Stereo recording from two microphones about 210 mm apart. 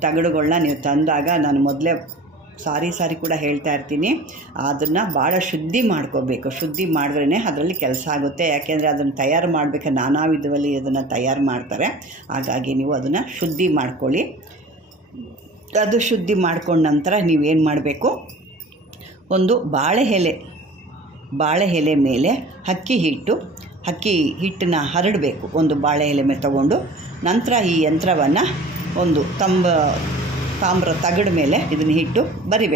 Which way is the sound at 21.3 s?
30° right (ahead or behind).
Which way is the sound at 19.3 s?
30° right (ahead or behind).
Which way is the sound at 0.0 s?
35° right (ahead or behind).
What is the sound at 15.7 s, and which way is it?
Speech, 35° right (ahead or behind).